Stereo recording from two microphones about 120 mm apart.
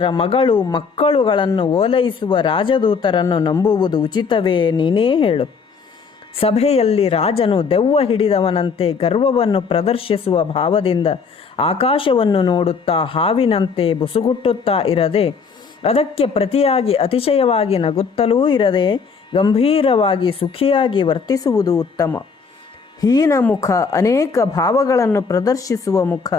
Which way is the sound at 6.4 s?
60° left (ahead or behind).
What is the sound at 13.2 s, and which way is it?
A woman's voice, 50° left (ahead or behind).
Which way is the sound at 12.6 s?
50° left (ahead or behind).